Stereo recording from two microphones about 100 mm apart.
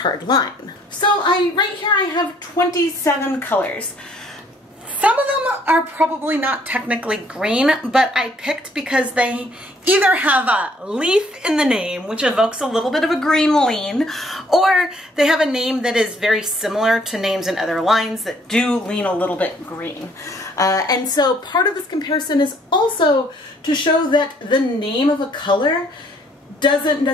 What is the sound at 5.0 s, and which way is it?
A woman's voice, 15° right (ahead or behind).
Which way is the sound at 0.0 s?
45° left (ahead or behind).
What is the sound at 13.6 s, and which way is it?
A woman's voice, 5° left (ahead or behind).